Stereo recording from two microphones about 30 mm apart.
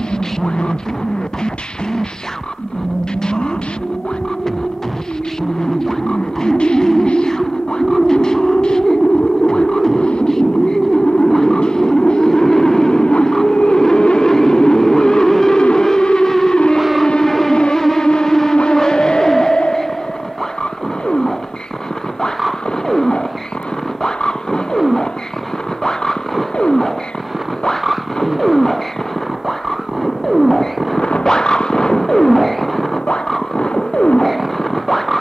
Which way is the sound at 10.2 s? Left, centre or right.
Centre.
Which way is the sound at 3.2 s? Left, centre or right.
Left.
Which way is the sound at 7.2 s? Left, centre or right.
Centre.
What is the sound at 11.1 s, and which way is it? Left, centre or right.
Vehicle, centre.